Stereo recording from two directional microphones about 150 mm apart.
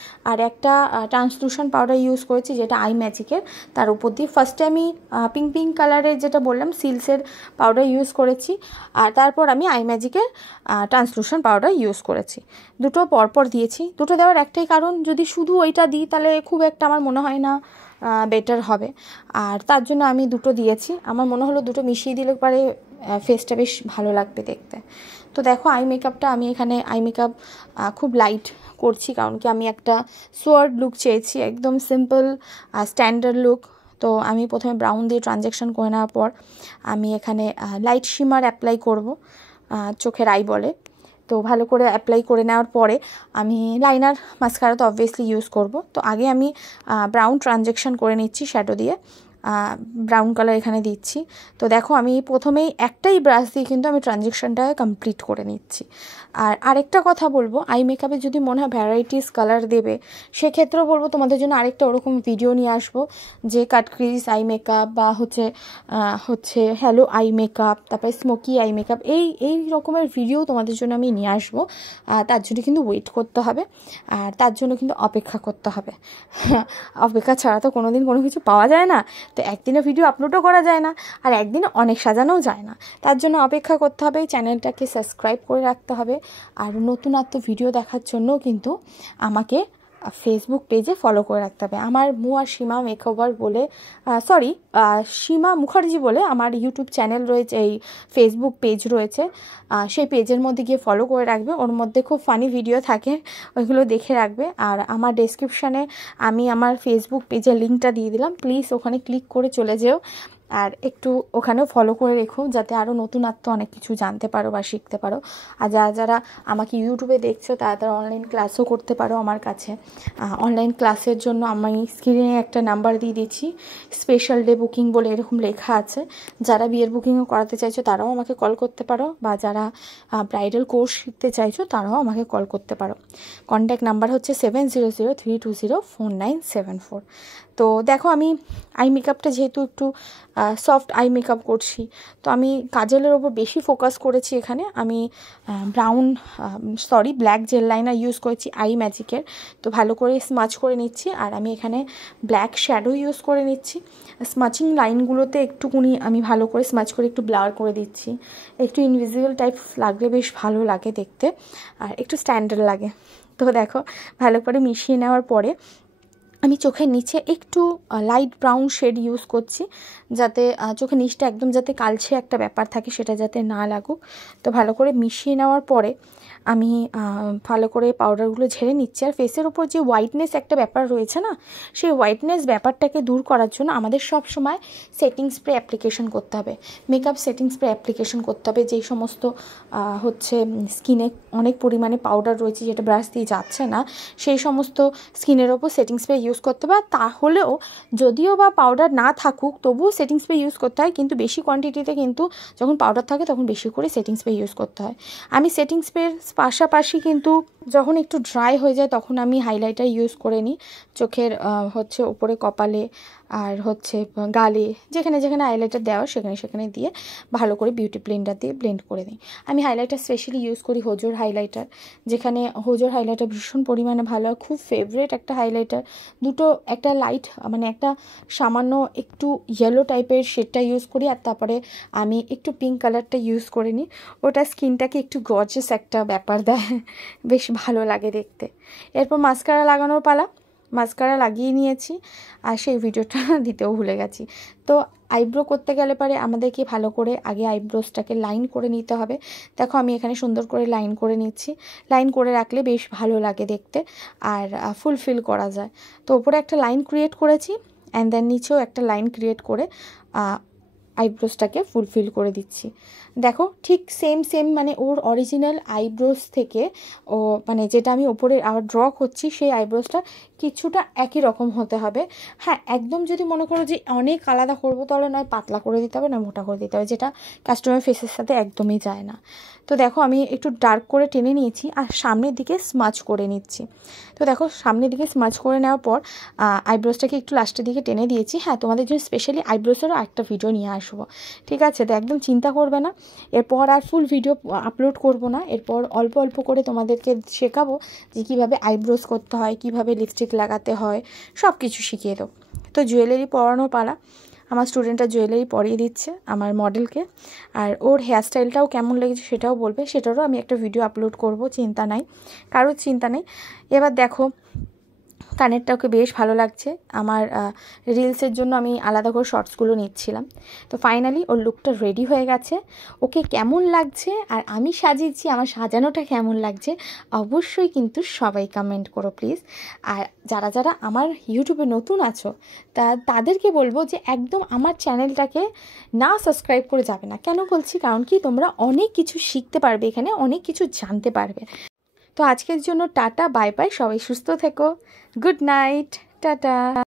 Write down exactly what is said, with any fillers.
আর একটা ট্রান্সলুশন powder use করেছি যেটা আই ম্যাজিকের, তার উপর দিয়ে ফার্স্টে আমি পিঙ্ক পিঙ্ক কালারের যেটা বললাম সিলসের পাউডার ইউজ করেছি, আর তারপর আমি আই ম্যাজিকের ট্রান্সলুশন পাউডার ইউজ করেছি। দুটো পরপর দিয়েছি। দুটো দেওয়ার একটাই কারণ, যদি শুধু ওইটা দিই তাহলে খুব একটা আমার মনে হয় না বেটার হবে, আর তার জন্য আমি দুটো দিয়েছি। আমার মনে হলো দুটো মিশিয়ে দিলে পরে ফেসটা বেশ ভালো লাগবে দেখতে। তো দেখো আই মেকআপটা আমি এখানে আই মেকআপ খুব লাইট করছি, কারণ কি আমি একটা সোয়ার্ড লুক চেয়েছি, একদম সিম্পল স্ট্যান্ডার্ড লুক। তো আমি প্রথমে ব্রাউন দিয়ে ট্রানজ্যাকশন করে নেওয়ার পর আমি এখানে লাইট শিমার অ্যাপ্লাই করব চোখের আই বলে। তো ভালো করে অ্যাপ্লাই করে নেওয়ার পরে আমি লাইনার মাস্কারা তো অবভিয়াসলি ইউজ করব। তো আগে আমি ব্রাউন ট্রানজ্যাকশন করে নিচ্ছি শ্যাডো দিয়ে, ব্রাউন কালার এখানে দিচ্ছি। তো দেখো আমি প্রথমেই একটাই ব্রাশ দিয়ে কিন্তু আমি ট্রানজ্যাকশনটা কমপ্লিট করে নিচ্ছি। আর আরেকটা কথা বলবো, আই মেকআপে যদি মনে হয় ভ্যারাইটিস কালার দেবে সেক্ষেত্রেও বলবো তোমাদের জন্য আরেকটা ওরকম ভিডিও নিয়ে আসবো, যে কাট ক্রিজ আই মেকআপ বা হচ্ছে হচ্ছে হ্যালো আই মেকআপ, তারপরে স্মোকি আই মেকআপ, এই এই রকমের ভিডিও তোমাদের জন্য আমি নিয়ে আসবো। তার জন্য কিন্তু ওয়েট করতে হবে, আর তার জন্য কিন্তু অপেক্ষা করতে হবে। অপেক্ষা ছাড়া তো কোনো দিন কোনো কিছু পাওয়া যায় না। তো একদিনে ভিডিও আপলোডও করা যায় না, আর একদিনে অনেক সাজানোও যায় না। তার জন্য অপেক্ষা করতে হবে, চ্যানেলটাকে সাবস্ক্রাইব করে রাখতে হবে, আর নতুনত্ব ভিডিও দেখার জন্য কিন্তু আমাকে ফেসবুক পেজে ফলো করে রাখতে হবে। আমার মুয়া সীমা মেকওভার বলে সরি সীমা মুখার্জি বলে আমার ইউটিউব চ্যানেল রয়েছে, এই ফেসবুক পেজ রয়েছে, সেই পেজের মধ্যে গিয়ে ফলো করে রাখবে। ওর মধ্যে খুব ফানি ভিডিও থাকে, ওইগুলো দেখে রাখবে। আর আমার ডেসক্রিপশানে আমি আমার ফেসবুক পেজের লিঙ্কটা দিয়ে দিলাম, প্লিজ ওখানে ক্লিক করে চলে যেও, আর একটু ওখানেও ফলো করে রেখো, যাতে আরও নতুনত্ব অনেক কিছু জানতে পারো বা শিখতে পারো। আর যারা যারা আমাকে ইউটিউবে দেখছো তারা তারা অনলাইন ক্লাসও করতে পারো আমার কাছে। অনলাইন ক্লাসের জন্য আমি স্ক্রিনে একটা নাম্বার দিয়ে দিচ্ছি, স্পেশাল ডে বুকিং বলে এরকম লেখা আছে। যারা বিয়ের বুকিংও করাতে চাইছো তারাও আমাকে কল করতে পারো, বা যারা ব্রাইডাল কোর্স শিখতে চাইছো তারাও আমাকে কল করতে পারো। কন্ট্যাক্ট নাম্বার হচ্ছে seven zero zero three two zero four nine seven four. তো দেখো আমি আই মেকআপটা যেহেতু একটু সফট আই মেকআপ করছি, তো আমি কাজলের ওপর বেশি ফোকাস করেছি। এখানে আমি brown sorry black jail liner use করেছি আই ম্যাজিকের। তো ভালো করে স্মাচ করে নিচ্ছি, আর আমি এখানে ব্ল্যাক শ্যাডো ইউজ করে নিচ্ছি। স্মাচিং লাইনগুলোতে একটুকুনি আমি ভালো করে স্মাচ করে একটু ব্লার করে দিচ্ছি, একটু ইনভিজিবল টাইপ লাগলে বেশ ভালো লাগে দেখতে, আর একটু স্ট্যান্ডার্ড লাগে। তো দেখো ভালো করে মিশিয়ে নেওয়ার পরে আমি চোখের নিচে একটু লাইট ব্রাউন শেড ইউজ করছি, যাতে চোখের নিচটা একদম যাতে কালচে একটা ব্যাপার থাকে সেটা যাতে না লাগুক। তো ভালো করে মিশিয়ে নেওয়ার পরে আমি ভালো করে পাউডারগুলো ঝেড়ে নিচ্ছি। আর ফেসের ওপর যে হোয়াইটনেস একটা ব্যাপার রয়েছে না, সেই হোয়াইটনেস ব্যাপারটাকে দূর করার জন্য আমাদের সব সময় সেটিং স্প্রে অ্যাপ্লিকেশন করতে হবে, মেকআপ সেটিং স্প্রে অ্যাপ্লিকেশন করতে হবে। যেই সমস্ত হচ্ছে স্কিনে অনেক পরিমাণে পাউডার রয়েছে যেটা ব্রাশ দিয়ে যাচ্ছে না, সেই সমস্ত স্কিনের ওপর সেটিং স্প্রে ইউজ করতে হবে। তাহলেও যদিও বা পাউডার না থাকুক তবুও সেটিং স্প্রে ইউজ করতে হয়, কিন্তু বেশি কোয়ান্টিটিতে কিন্তু যখন পাউডার থাকে তখন বেশি করে সেটিং স্প্রে ইউজ করতে হয়। আমি সেটিং স্প্রের পাশাপাশি কিন্তু যখন একটু ড্রাই হয়ে যায় তখন আমি হাইলাইটার ইউজ করে নিই চোখের হচ্ছে উপরে, কপালে আর হচ্ছে গালে, যেখানে যেখানে হাইলাইটার দেওয়া সেখানে সেখানে দিয়ে ভালো করে বিউটি ব্লেন্ডার দিয়ে ব্লেন্ড করে দিই। আমি হাইলাইটার স্পেশালি ইউজ করি হোজোর হাইলাইটার, যেখানে হোজোর হাইলাইটার ভীষণ পরিমাণে ভালো, খুব ফেভারিট একটা হাইলাইটার। দুটো, একটা লাইট মানে একটা সামান্য একটু ইয়েলো টাইপের শেডটা ইউজ করি, আর তারপরে আমি একটু পিঙ্ক কালারটা ইউজ করে নিই। ওটা স্কিনটাকে একটু গর্জিয়াস একটা ব্যাপার দেয়, বেশ ভালো লাগে দেখতে। এরপর মাস্কারা লাগানোর পালা। মাস্কারা লাগিয়ে নিয়েছি আর সেই ভিডিওটা দিতেও ভুলে গেছি। তো আইব্রো করতে গেলে পরে আমাদেরকে ভালো করে আগে আইব্রোসটাকে লাইন করে নিতে হবে। দেখো আমি এখানে সুন্দর করে লাইন করে নিচ্ছি। লাইন করে রাখলে বেশ ভালো লাগে দেখতে আর ফুলফিল করা যায়। তো ওপরে একটা লাইন ক্রিয়েট করেছি অ্যান্ড দেন নিচেও একটা লাইন ক্রিয়েট করে আইব্রোসটাকে ফুলফিল করে দিচ্ছি। দেখো ঠিক সেম সেম মানে ওর অরিজিনাল আইব্রোস থেকে ও মানে যেটা আমি ওপরে আবার ড্র করছি সেই আইব্রোসটা কিছুটা একই রকম হতে হবে। হ্যাঁ, একদম যদি মনে করো যে অনেক আলাদা করবো তাহলে নয় পাতলা করে দিতে হবে না মোটা করে দিতে হবে, যেটা কাস্টমার ফেসের সাথে একদমই যায় না। তো দেখো আমি একটু ডার্ক করে টেনে নিয়েছি আর সামনের দিকে স্মাচ করে নিচ্ছি। তো দেখো সামনের দিকে স্মাচ করে নেওয়ার পর আইব্রোসটাকে একটু লাস্টের দিকে টেনে দিয়েছি। হ্যাঁ, তোমাদের জন্য স্পেশালি আইব্রোসেরও একটা ভিডিও নিয়ে আসবো, ঠিক আছে? তো একদম চিন্তা করবে না, এরপর আর ফুল ভিডিও আপলোড করব না, এরপর অল্প অল্প করে তোমাদেরকে শেখাবো যে কীভাবে আইব্রোস করতে হয়, কিভাবে লিপস্টিক লাগাতে হয়, সব কিছু শিখিয়ে দেবো। তো জুয়েলারি পরানোর পালা। আমার স্টুডেন্টরা জুয়েলারি পরিয়ে দিচ্ছে আমার মডেলকে, আর ওর হেয়ারস্টাইলটাও কেমন লেগেছে সেটাও বলবে, সেটারও আমি একটা ভিডিও আপলোড করব, চিন্তা নাই, কারোর চিন্তা নেই। এবার দেখো কানেরটা ওকে বেশ ভালো লাগছে। আমার রিলসের জন্য আমি আলাদা করে শর্টসগুলো নিচ্ছিলাম। তো ফাইনালি ওর লুকটা রেডি হয়ে গেছে। ওকে কেমন লাগছে আর আমি সাজিয়েছি, আমার সাজানোটা কেমন লাগছে অবশ্যই কিন্তু সবাই কমেন্ট করো প্লিজ। আর যারা যারা আমার ইউটিউবে নতুন আছো তা তাদেরকে বলবো যে একদম আমার চ্যানেলটাকে না সাবস্ক্রাইব করে যাবে না। কেন বলছি? কারণ কি তোমরা অনেক কিছু শিখতে পারবে, এখানে অনেক কিছু জানতে পারবে। তো আজকের জন্য টাটা, বাই বাই, সবাই সুস্থ থেকো, গুড নাইট, টাটা।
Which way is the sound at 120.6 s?
Centre (ahead or behind).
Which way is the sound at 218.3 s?
20° left (ahead or behind).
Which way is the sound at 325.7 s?
5° left (ahead or behind).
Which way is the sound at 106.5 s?
10° left (ahead or behind).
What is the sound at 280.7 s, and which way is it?
Speech, 20° left (ahead or behind).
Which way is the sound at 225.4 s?
15° left (ahead or behind).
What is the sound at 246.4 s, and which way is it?
Speech, 5° left (ahead or behind).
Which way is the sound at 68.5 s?
40° left (ahead or behind).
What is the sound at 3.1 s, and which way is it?
Speech, 10° right (ahead or behind).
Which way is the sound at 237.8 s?
10° left (ahead or behind).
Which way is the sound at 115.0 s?
15° left (ahead or behind).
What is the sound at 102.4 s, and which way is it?
A woman's voice, centre (ahead or behind).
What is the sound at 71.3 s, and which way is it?
A woman's voice, 30° left (ahead or behind).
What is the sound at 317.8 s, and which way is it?
Speech, 25° left (ahead or behind).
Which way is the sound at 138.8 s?
5° right (ahead or behind).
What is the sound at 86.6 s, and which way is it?
A woman's voice, 25° left (ahead or behind).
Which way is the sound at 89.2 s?
35° left (ahead or behind).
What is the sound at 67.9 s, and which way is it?
Speech, 20° left (ahead or behind).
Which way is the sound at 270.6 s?
30° left (ahead or behind).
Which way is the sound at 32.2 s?
25° left (ahead or behind).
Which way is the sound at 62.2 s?
25° left (ahead or behind).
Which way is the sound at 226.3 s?
40° left (ahead or behind).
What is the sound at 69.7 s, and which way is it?
Speech, 45° left (ahead or behind).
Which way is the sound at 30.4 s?
25° left (ahead or behind).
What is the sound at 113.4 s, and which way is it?
A woman's voice, 10° left (ahead or behind).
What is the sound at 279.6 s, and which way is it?
A woman's voice, 5° left (ahead or behind).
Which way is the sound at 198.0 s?
35° left (ahead or behind).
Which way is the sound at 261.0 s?
10° left (ahead or behind).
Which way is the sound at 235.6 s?
20° left (ahead or behind).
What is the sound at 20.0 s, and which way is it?
Speech, 30° left (ahead or behind).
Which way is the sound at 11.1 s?
10° left (ahead or behind).